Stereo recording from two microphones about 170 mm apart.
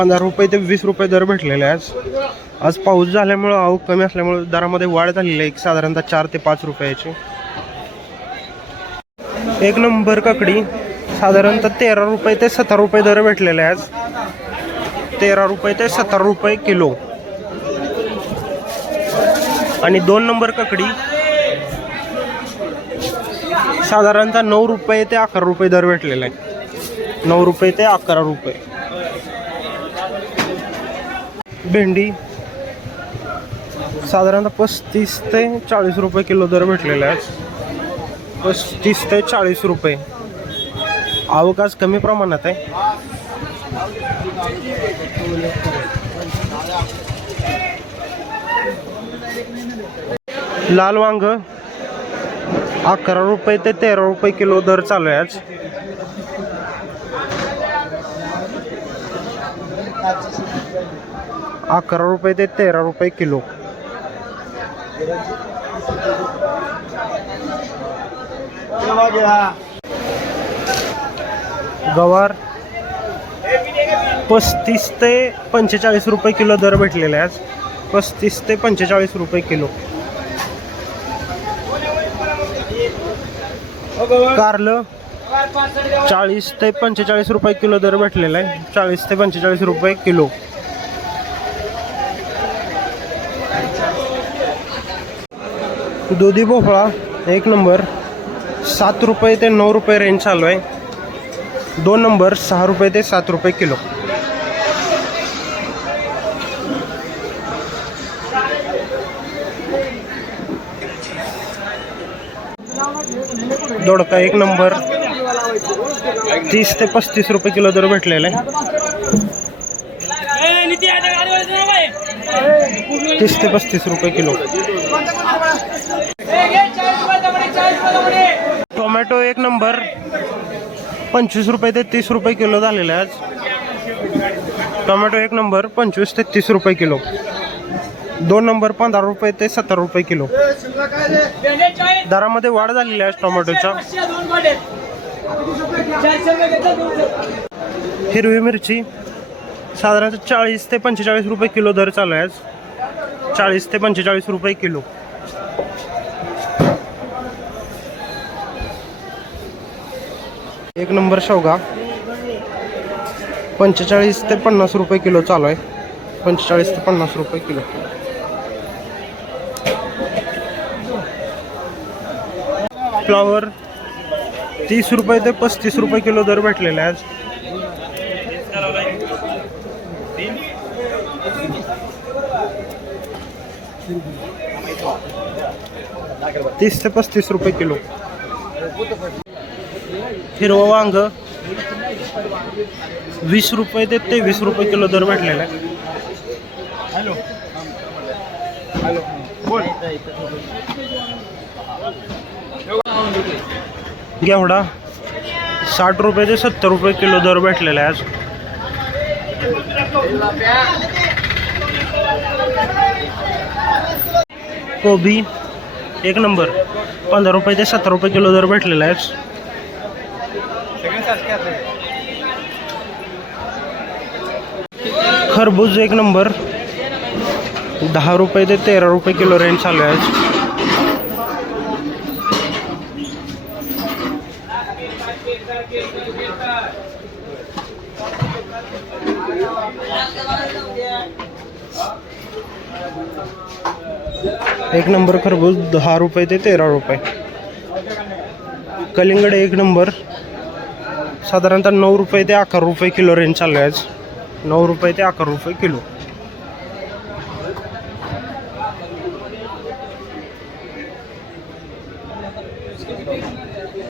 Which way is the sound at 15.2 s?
Centre (ahead or behind).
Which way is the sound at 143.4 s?
10° left (ahead or behind).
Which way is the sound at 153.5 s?
5° right (ahead or behind).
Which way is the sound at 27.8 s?
25° left (ahead or behind).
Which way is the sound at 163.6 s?
5° left (ahead or behind).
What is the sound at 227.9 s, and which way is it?
Speech, centre (ahead or behind).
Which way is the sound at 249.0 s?
15° left (ahead or behind).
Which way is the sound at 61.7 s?
20° right (ahead or behind).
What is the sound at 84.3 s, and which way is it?
Speech, 20° right (ahead or behind).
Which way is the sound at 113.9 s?
5° right (ahead or behind).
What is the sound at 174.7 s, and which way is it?
Speech, 5° left (ahead or behind).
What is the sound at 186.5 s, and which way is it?
Speech, 15° right (ahead or behind).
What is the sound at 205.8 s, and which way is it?
Speech, 10° left (ahead or behind).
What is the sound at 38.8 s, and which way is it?
Speech, 10° right (ahead or behind).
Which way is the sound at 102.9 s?
5° left (ahead or behind).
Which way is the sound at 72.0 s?
Centre (ahead or behind).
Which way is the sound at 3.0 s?
10° left (ahead or behind).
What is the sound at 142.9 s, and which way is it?
Speech, 15° right (ahead or behind).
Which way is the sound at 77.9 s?
5° left (ahead or behind).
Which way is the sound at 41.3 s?
20° right (ahead or behind).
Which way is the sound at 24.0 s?
5° left (ahead or behind).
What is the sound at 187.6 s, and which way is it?
Speech, centre (ahead or behind).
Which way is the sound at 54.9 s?
Centre (ahead or behind).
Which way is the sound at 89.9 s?
5° right (ahead or behind).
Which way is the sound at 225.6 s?
15° left (ahead or behind).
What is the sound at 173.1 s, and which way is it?
Speech, 5° right (ahead or behind).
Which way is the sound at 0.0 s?
10° left (ahead or behind).